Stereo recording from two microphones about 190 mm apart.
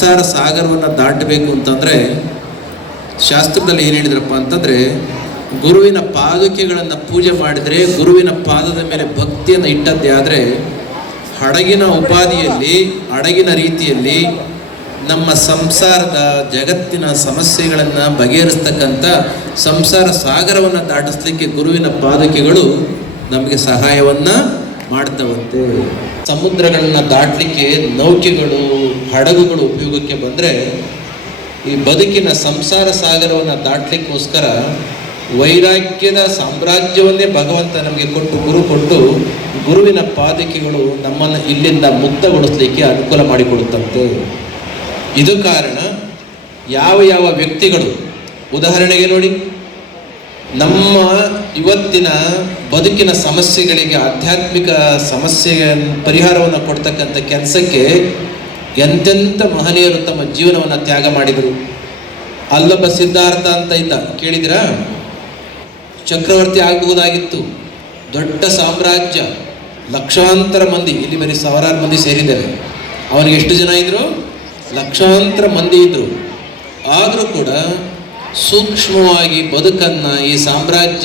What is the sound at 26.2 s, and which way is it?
A man's voice, 55° left (ahead or behind).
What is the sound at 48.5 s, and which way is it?
A man's voice, 55° left (ahead or behind).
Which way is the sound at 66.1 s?
55° left (ahead or behind).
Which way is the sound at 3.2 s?
70° left (ahead or behind).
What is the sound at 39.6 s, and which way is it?
A man's voice, 55° left (ahead or behind).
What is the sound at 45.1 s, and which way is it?
A man's voice, 55° left (ahead or behind).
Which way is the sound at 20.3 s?
70° left (ahead or behind).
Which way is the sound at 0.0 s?
70° left (ahead or behind).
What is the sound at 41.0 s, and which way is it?
A man's voice, 55° left (ahead or behind).